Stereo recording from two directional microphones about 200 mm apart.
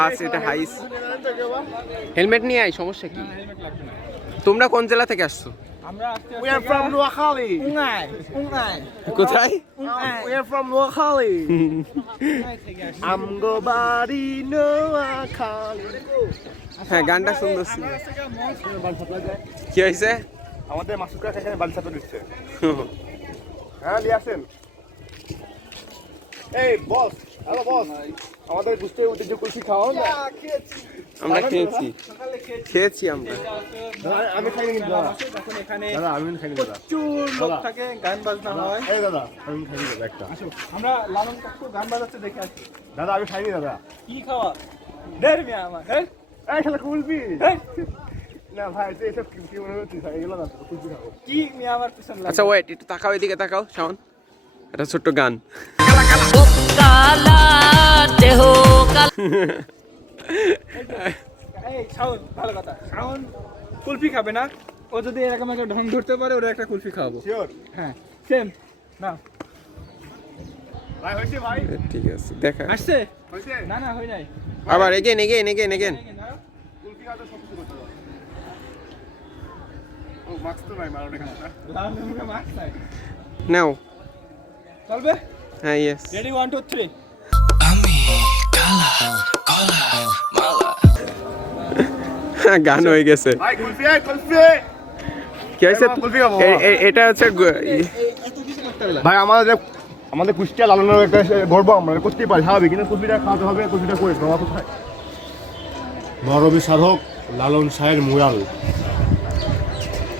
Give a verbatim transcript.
এটা হাইস। হেলমেট নিয়ে আই, সমস্যা কি? তোমরা কোন জেলা থেকে আসছো? আমরা আসছি We are from Noakhali. উঙ্গাই উঙ্গাই কোথায়? We are from Noakhali. আমগো বাড়ি নোয়াখালী। হ্যাঁ, গানটা সুন্দর ছিল। কি হইছে? আমাদের মাসুকা এখানে বালি ছাপা দিচ্ছে। হ্যাঁ, নিয়ে আসেন। এই বস, হ্যালো বস, আমাদের গুস্তে ঐতিহ্য কুলফি খাও না? আমরা খেয়েছি, খেয়েছি আমরা। আমি খাইনি কিন্তু এখন এখানে দাদা, আমি খাইনি দাদা। প্রচুর লোক থাকে, গান বাজনা হয়। এই দাদা, আমি খাইনি দাদা একটা। আসো, আমরা লালন কাকু গান বাজাচ্ছে দেখে আসি। দাদা, আমি খাইনি দাদা। কি খাওয়া? দের মিয়া আমার। এই এই শালা কুলফি। না ভাই, তুই এসব কি মনে হচ্ছে? ভাই এগুলো না, কুলফি খাও। কি মিয়া আমার পিছন লাগে। আচ্ছা ওয়েট, একটু তাকাও, এদিকে তাকাও শাওন। এটা ছোট্ট গান। কালা কালা ও কালা দেহ কালা। এই শাওন, ভালো কথা। শাওন কুলফি খাবে না, ও যদি এরকম একটা ঢং ধরতে পারে ওর একটা কুলফি খাওয়াবো। শিওর? হ্যাঁ, সেম না ভাই। হইছে ভাই? ঠিক আছে, দেখা আসছে। হইছে? না না, হই নাই। আবার again again again again. Kulfi খাওয়া তো সব কিছু করতে হবে। ও মাস্ক তো নাই, মারো দেখা না। লাল মুখে মাস্ক নাই। নাও চলবে? হ্যাঁ, yes. Ready, one two three. আমি কালা কলা মালা। গান হয়ে গেছে ভাই। কুলফি কুলফি কি হইছে? এটা হচ্ছে ভাই আমাদের আমাদের কুষ্টিয়া লালনের একটা গর্ব, আমরা করতেই পারি, স্বাভাবিক। কিন্তু কুলফিটা খাওয়াতে হবে, কুলফিটা করে খাওয়া কোথায়? বড় বিশারক লালন সাহের মুরাল।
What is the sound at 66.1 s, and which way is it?
Speech, 60° right (ahead or behind).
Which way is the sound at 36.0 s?
15° right (ahead or behind).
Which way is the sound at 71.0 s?
5° left (ahead or behind).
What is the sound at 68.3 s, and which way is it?
Speech, 40° right (ahead or behind).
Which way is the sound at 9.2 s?
30° left (ahead or behind).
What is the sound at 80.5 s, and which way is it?
A man's voice, centre (ahead or behind).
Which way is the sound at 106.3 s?
30° right (ahead or behind).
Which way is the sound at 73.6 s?
35° right (ahead or behind).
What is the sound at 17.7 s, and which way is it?
A man's voice, 50° left (ahead or behind).